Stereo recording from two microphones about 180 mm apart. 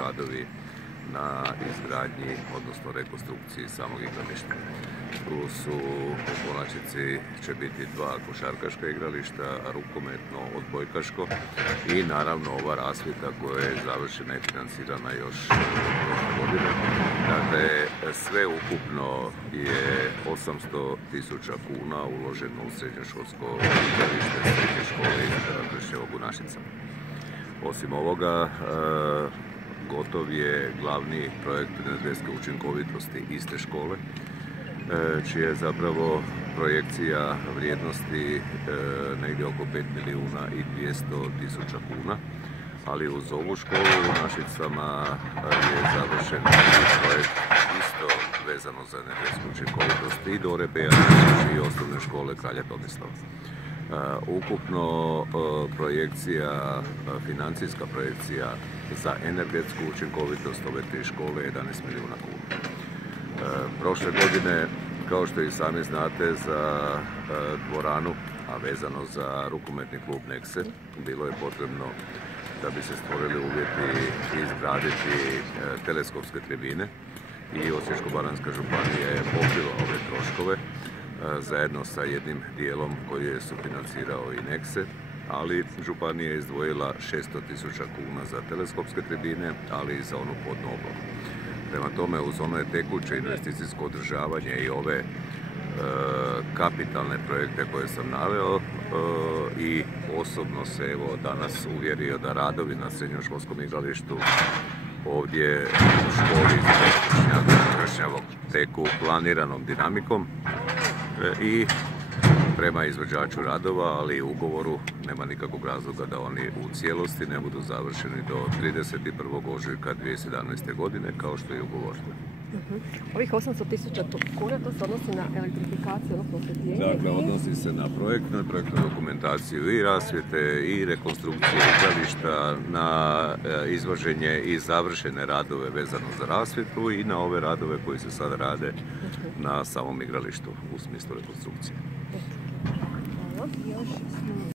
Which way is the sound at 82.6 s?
5° left (ahead or behind).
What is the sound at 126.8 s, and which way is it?
Speech, 45° left (ahead or behind).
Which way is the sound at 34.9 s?
Centre (ahead or behind).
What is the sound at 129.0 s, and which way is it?
Speech, 5° right (ahead or behind).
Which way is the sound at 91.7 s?
Centre (ahead or behind).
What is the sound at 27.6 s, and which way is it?
Speech, 10° left (ahead or behind).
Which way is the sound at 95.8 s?
Centre (ahead or behind).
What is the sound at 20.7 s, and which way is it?
Speech, centre (ahead or behind).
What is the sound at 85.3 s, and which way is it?
Speech, centre (ahead or behind).